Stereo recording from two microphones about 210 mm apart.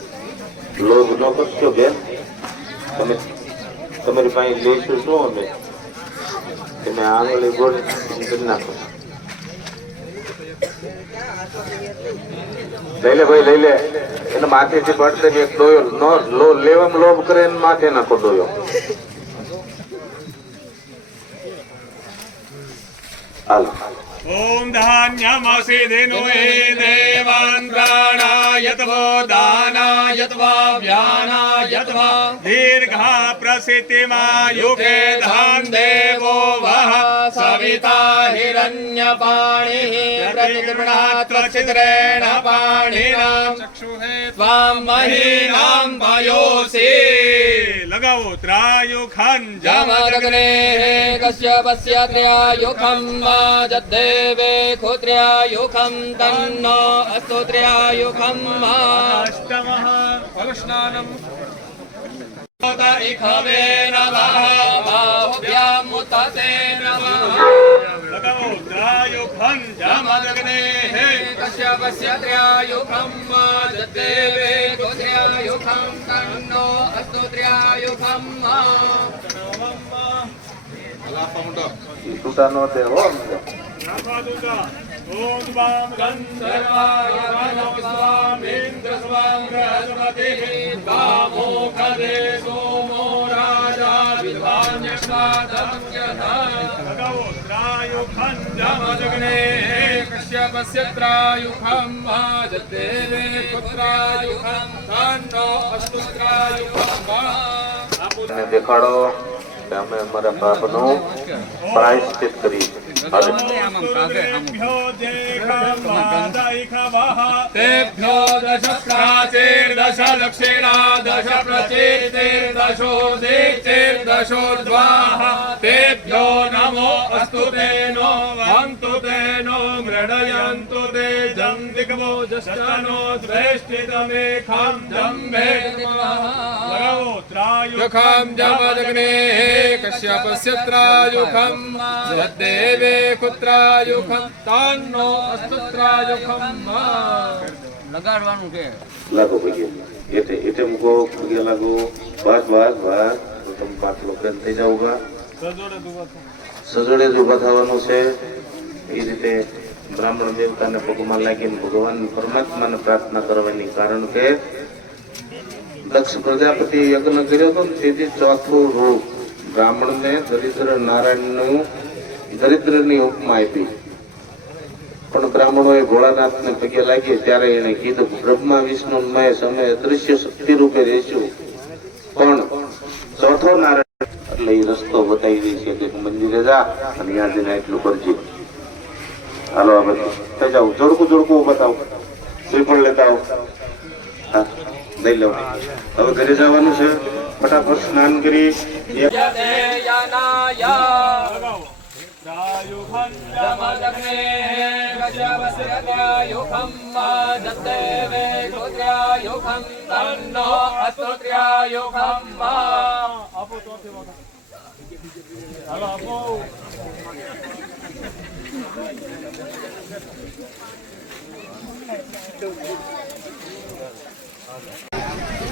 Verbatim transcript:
લોભ ન કરશો બેન, તમે તમારી પાસે લેશું શું અમે તમે આંગળી ગોળ કરી નાખો. લઈ લે ભાઈ લઈ લે, એને માથેથી પડશે ને એક ડોયો નો લેવામાં લોભ કરે ને માથે નાખો ડોયો. હાલો. ઓમ ધાન્યમસી દિનોએ દેવાન પ્રાણાયતવો દાનાયતવા વ્યાનાયતવા દીર્ઘા પ્રસિદ્ધિમાં યુગે ધાન દેવો વહ સવિતા હિરણ્યપાણિ પ્રતિગૃણાત્વચિદ્રેણ પાણિનામ ચક્ષુહે ત્વામ મહીનામ ભયોસી. લગાવો ત્રાયુખં જમદગ્ને કશ્યપસ્ય ત્રયાયુખં દેવે ખોત્ર્યાયુખં તન્નો અસ્તોત્ર્યાયુખં અષ્ટમઃ ફલસ્નાનમ ઇખવે નમઃ બાહુભ્યામ મુતતે નમઃ. લગાવો ત્રાયુખં જમદગ્ને કશ્યપસ્ય ત્રયાયુખં દેવે ખોત્ર્યાયુખં તન્નો અસ્તોત્ર્યાયુખં સુતાનો તે હો નાફાદુતા. ઓમ વામ ગંધર્વાય સ્વામિન્દ્ર સ્વાંગસ્પતિઃ કામો ખદે સોમો રાજા વિદ્વાન્યસ્વાધમ્યધા. લગાવો ત્રાયુખં જમદગ્ને કશ્યપસ્ય ત્રાયુખં દેવે પુત્રાયુખં તન્નો અસ્તુત્રાયુખં. દેખાડો અમે અમારા પાપનું પ્રાયશ્ચિત કરી. તેભ્યો દશ પ્રાચીર્દશ દક્ષિણા દશ પ્રચીર્દશો દીચીર્દશોર્ધ્વાઃ તેભ્યો નમો અસ્તુ તેનો વંતુ તેનો મૃડયન્તુ તે જંતિકવો જસ્તનો દ્વેષ્ટિતમેખં જંભે. લગાવો ત્રાયુખં જમદગ્ને કશ્યપસ્ય ત્રાયુખં દેવે પુત્રાયુખં તન્નો અસ્તુત્રાયુખં. લગાડવાનું છે. લાગો ભાઈ એટલે એટલે મુકો પગે લાગો. બસ બસ બસ તમે પાંચ લોકો થઈ જાઓગા. સજોડે જ ઉભા થવાનું છે. એ રીતે બ્રાહ્મણ દેવતાને પગમાં લાગીને ભગવાન પરમાત્માને પ્રાર્થના કરવાની. કારણ કે દક્ષ પ્રજાપતિ યજ્ઞ કર્યો હતો તેથી ચોથું રૂપ બ્રાહ્મણને દરિદ્ર નારાયણનું દરિદ્રની ઉપમા આપી. પણ બ્રાહ્મણોએ ભોળાનાથને પગે લાગી ત્યારે એને કીધું બ્રહ્મા વિષ્ણુ મહેશ અમે અદૃશ્ય શક્તિ રૂપે રહીશું, પણ ચોથો નારાયણ એટલે એ રસ્તો બતાવી દે છે કે મંદિરે જા અને ત્યાં જઈને એટલું કરજે. હાલો આ બધું થઈ જાવ. જોડકું જોડકું બતાવો, શ્રીફળ લેતા આવો. હા લઈ લો. હવે ઘરે જવાનું છે. ફટાફટ સ્નાન કરી ત્રાયુખં જમદગ્ને કશ્યપસ્ય ત્રાયુખં દેવે ખોત્ર્યાયુખં તન્નો અસ્તુત્ર્યાયુખં. આપો ચોથી વખત. હાલો આપો.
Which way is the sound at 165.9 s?
45° right (ahead or behind).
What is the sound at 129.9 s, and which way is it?
Mantra, 55° right (ahead or behind).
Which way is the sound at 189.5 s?
15° left (ahead or behind).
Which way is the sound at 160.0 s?
45° right (ahead or behind).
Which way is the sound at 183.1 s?
50° right (ahead or behind).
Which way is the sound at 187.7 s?
5° right (ahead or behind).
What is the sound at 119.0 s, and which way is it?
Chant, 55° right (ahead or behind).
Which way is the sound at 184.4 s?
30° right (ahead or behind).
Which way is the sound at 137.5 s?
55° right (ahead or behind).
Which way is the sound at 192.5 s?
35° left (ahead or behind).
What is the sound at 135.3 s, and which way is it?
Chant, 55° right (ahead or behind).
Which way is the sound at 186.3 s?
20° right (ahead or behind).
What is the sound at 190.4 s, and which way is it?
Speech, 20° left (ahead or behind).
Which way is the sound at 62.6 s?
40° left (ahead or behind).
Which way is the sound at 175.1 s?
45° right (ahead or behind).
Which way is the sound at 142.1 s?
55° right (ahead or behind).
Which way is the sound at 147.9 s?
60° right (ahead or behind).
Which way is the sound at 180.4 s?
50° right (ahead or behind).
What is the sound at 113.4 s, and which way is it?
Chant, 60° right (ahead or behind).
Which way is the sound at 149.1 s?
40° right (ahead or behind).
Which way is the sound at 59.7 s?
50° left (ahead or behind).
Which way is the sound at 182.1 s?
50° right (ahead or behind).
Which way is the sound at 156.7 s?
50° right (ahead or behind).